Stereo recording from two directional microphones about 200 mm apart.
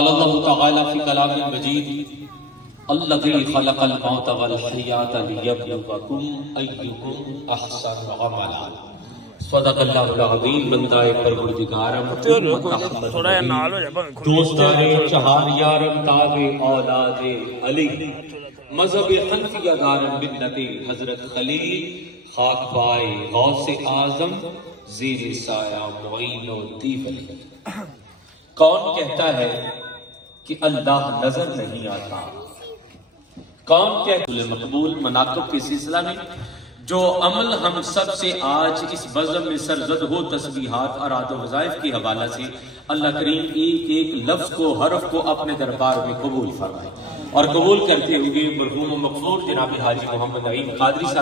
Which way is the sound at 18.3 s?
35° right (ahead or behind).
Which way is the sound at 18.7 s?
55° right (ahead or behind).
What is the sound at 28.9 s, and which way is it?
A man's voice, 25° left (ahead or behind).